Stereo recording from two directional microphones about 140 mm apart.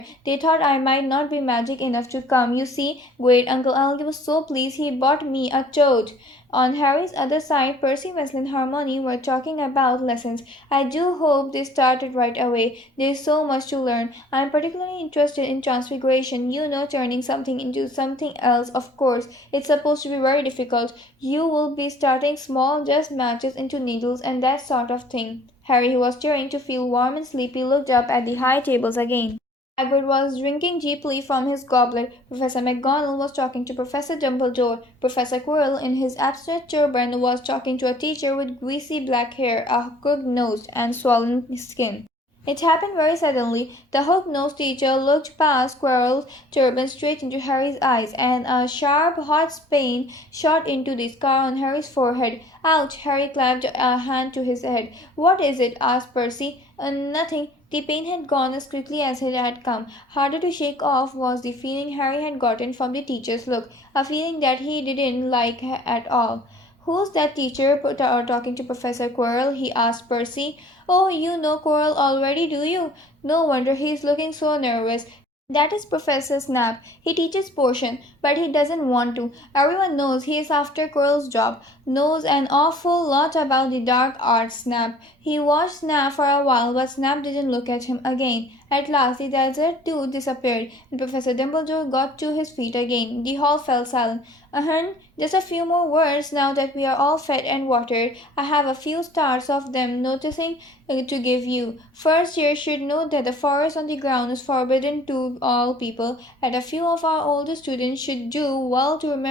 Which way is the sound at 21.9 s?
25° left (ahead or behind).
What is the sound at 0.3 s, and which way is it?
A woman's voice, 30° left (ahead or behind).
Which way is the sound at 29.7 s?
35° left (ahead or behind).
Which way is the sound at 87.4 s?
25° left (ahead or behind).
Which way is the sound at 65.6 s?
35° left (ahead or behind).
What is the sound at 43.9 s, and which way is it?
A woman's voice, 25° left (ahead or behind).